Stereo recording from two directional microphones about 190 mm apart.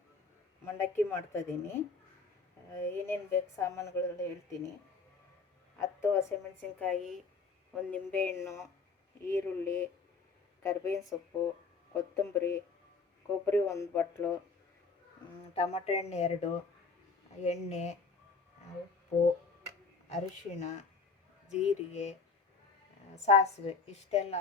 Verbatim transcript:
ಮಂಡಕ್ಕಿ ಮಾಡ್ತಾಯಿದ್ದೀನಿ. ಏನೇನು ಬೇಕು ಸಾಮಾನುಗಳೆಲ್ಲ ಹೇಳ್ತೀನಿ. ಹತ್ತು ಹಸಿಮೆಣಸಿನ್ಕಾಯಿ, ಒಂದು ನಿಂಬೆಹಣ್ಣು, ಈರುಳ್ಳಿ, ಕರಿಬೇವಿನ ಸೊಪ್ಪು, ಕೊತ್ತಂಬರಿ, ಕೊಬ್ಬರಿ ಒಂದು ಬಟ್ಲು, ಟೊಮಟೊ ಹಣ್ಣು ಎರಡು, ಎಣ್ಣೆ, ಉಪ್ಪು, ಅರಿಶಿಣ, ಜೀರಿಗೆ, ಸಾಸಿವೆ ಇಷ್ಟೆಲ್ಲ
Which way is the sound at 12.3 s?
15° left (ahead or behind).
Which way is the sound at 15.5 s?
35° left (ahead or behind).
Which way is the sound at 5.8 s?
15° left (ahead or behind).